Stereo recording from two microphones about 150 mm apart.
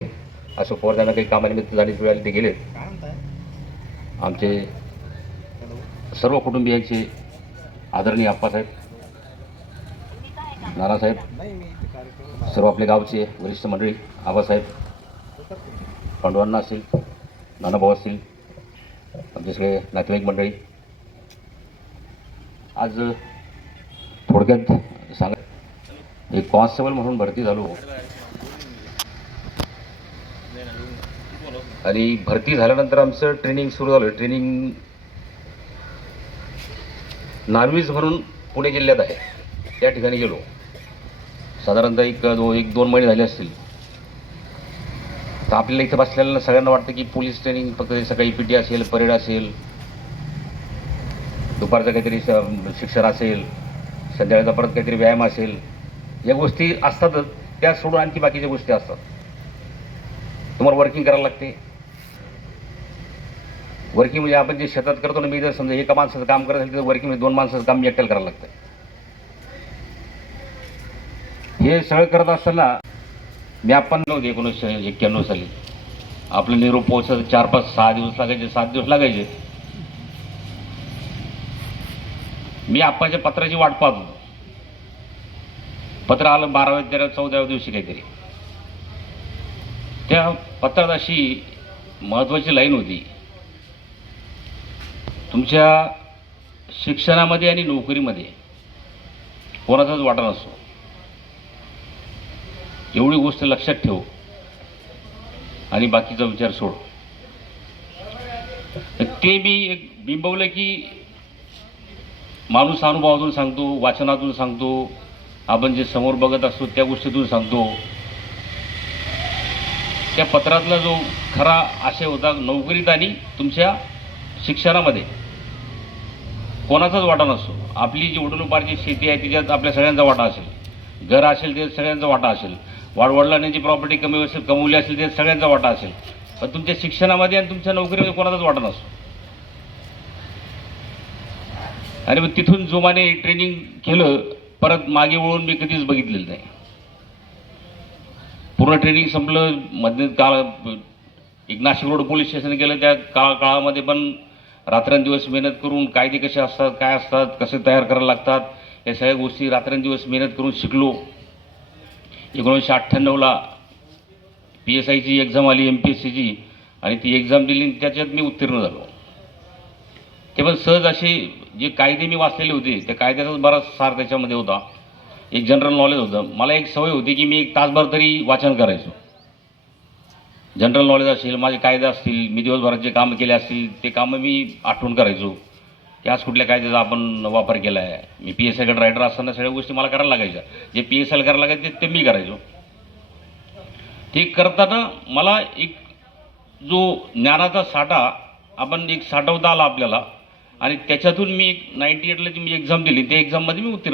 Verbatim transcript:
असं पवारदाना काही कामानिमित्त झाली वेळाला ते गेलेत. आमचे सर्व कुटुंबियांचे आदरणीय आप्पासाहेब, नानासाहेब, सर्व आपले गावचे वरिष्ठ मंडळी, आबासाहेब, पांडवांना असतील, नानाभाऊ असतील, आमचे सगळे नातेवाईक मंडळी, आज थोडक्यात सांगा एक कॉन्स्टेबल म्हणून भरती झालो आणि भरती झाल्यानंतर आमचं ट्रेनिंग सुरू झालं. ट्रेनिंग नार्वीज म्हणून पुणे जिल्ह्यात आहे, त्या ठिकाणी गेलो. साधारणतः एक दो एक दोन महिने झाले असतील. तर आपल्याला इथं बसलेल्या सगळ्यांना वाटतं की पोलीस ट्रेनिंग फक्त सकाळी पी टी असेल, परेड असेल, दुपारचं काहीतरी शिक्षण असेल, संध्याकाळचा परत काहीतरी व्यायाम असेल, या गोष्टी असतातच. त्या सोडून आणखी बाकीच्या गोष्टी असतात. तुम्हाला वर्किंग करायला लागते. वर्किंग म्हणजे आपण जे शेतात करतो ना, मी जर समजा एका माणसाचं काम करत असेल तर वर्किंग म्हणजे दोन माणसाचं काम मी एकट्याला करायला लागतं. हे सगळं करत असताना मी आपण नव्हते एकोणीसशे एक्क्याण्णव साली आपलं निरोप पोहोचत चार पाच सहा दिवस लागायचे, सात दिवस लागायचे. मी आप्पाच्या पत्राची वाट पाहत होतो. पत्र आलं बाराव्या तेरा चौदाव्या दिवशी काहीतरी. त्या पत्रात अशी महत्त्वाची लाईन होती, तुमच्या शिक्षणामध्ये आणि नोकरीमध्ये कोणाचाच वाटा नसतो. एवढी गोष्ट लक्षात ठेव आणि बाकीचा विचार सोड. ते मी एक बिंबवलं की माणूस अनुभवातून सांगतो, वाचनातून सांगतो, आपण जे समोर बघत असतो त्या गोष्टीतून सांगतो. त्या पत्रातला जो खरा आशय होता, नोकरीत आणि तुमच्या शिक्षणामध्ये कोणाचाच वाटा नसतो. आपली जी वडिलोपार्जित शेती आहे त्याच्यात आपल्या सगळ्यांचा वाटा असेल, घर असेल त्याच्यात सगळ्यांचा वाटा असेल, वाडवडिलांनी जी प्रॉपर्टी कमी असेल कमवली असेल त्याच्यात सगळ्यांचा वाटा असेल. पण तुमच्या शिक्षणामध्ये आणि तुमच्या नोकरीमध्ये कोणाचाच वाटा नसतो. आणि मग तिथून जोमाने ट्रेनिंग केलं, परत मागे वळून मी कधीच बघितलेलं नाही. पूर्ण ट्रेनिंग संपलं. मध्ये काळ एक नाशिक रोड पोलीस स्टेशन गेलं. त्या काळ काळामध्ये पण रात्रंदिवस मेहनत करून कायदे कसे असतात, काय असतात, कसे तयार करायला लागतात, या सगळ्या गोष्टी रात्रंदिवस मेहनत करून शिकलो. एकोणीसशे अठ्ठ्याण्णवला पी एस आयची एक्झाम आली, एम पी एस सीची, आणि ती एक्झाम दिली. त्याच्यात मी उत्तीर्ण झालो. ते पण सहज असे जे कायदे मी वाचलेले होते त्या कायद्याचाच बराच सार त्याच्यामध्ये होता. एक जनरल नॉलेज होतं. मला एक सवय होती की मी एक तासभर तरी वाचन करायचो. जनरल नॉलेज असेल, माझे कायदे असतील, मी दिवसभरात जे कामं केले असतील ते कामं मी आठवण करायचो की आज कुठल्या कायद्याचा आपण वापर केला आहे. मी पी एस आयकडे रायडर असताना सगळ्या गोष्टी मला करायला लागायच्या. जे पी एस आयला करायला लागायचे ते मी करायचो. ते करताना मला एक जो ज्ञानाचा साठा आपण एक साठवता आला आपल्याला, आणि त्याच्यातून मी एक नाईन्टी एटला जी मी एक्झाम दिली त्या एक्झाममध्ये मी उत्तीर्ण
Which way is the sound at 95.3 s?
35° left (ahead or behind).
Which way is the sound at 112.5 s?
35° left (ahead or behind).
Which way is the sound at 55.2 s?
90° left.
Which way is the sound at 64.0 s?
80° left.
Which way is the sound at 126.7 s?
35° left (ahead or behind).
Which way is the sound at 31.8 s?
30° left (ahead or behind).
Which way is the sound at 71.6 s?
90° left.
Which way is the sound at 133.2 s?
35° left (ahead or behind).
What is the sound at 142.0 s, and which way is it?
A man's voice, 35° left (ahead or behind).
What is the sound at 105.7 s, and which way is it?
A man's voice, 35° left (ahead or behind).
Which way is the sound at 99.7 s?
35° left (ahead or behind).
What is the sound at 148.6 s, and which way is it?
A man's voice, 40° left (ahead or behind).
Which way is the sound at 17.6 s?
55° left (ahead or behind).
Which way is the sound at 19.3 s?
35° left (ahead or behind).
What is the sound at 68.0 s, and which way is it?
A man's voice, 70° left (ahead or behind).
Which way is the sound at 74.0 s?
30° left (ahead or behind).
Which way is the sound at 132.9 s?
25° left (ahead or behind).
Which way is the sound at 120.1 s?
30° left (ahead or behind).